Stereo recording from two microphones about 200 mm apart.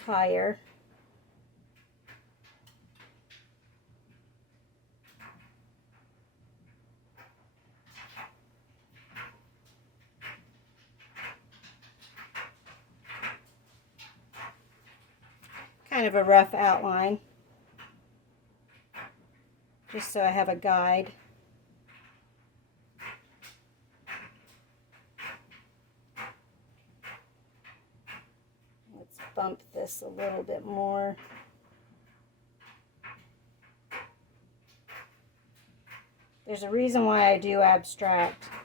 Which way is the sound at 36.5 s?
30° left (ahead or behind).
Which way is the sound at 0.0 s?
30° left (ahead or behind).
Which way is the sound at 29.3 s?
30° left (ahead or behind).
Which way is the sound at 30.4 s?
30° left (ahead or behind).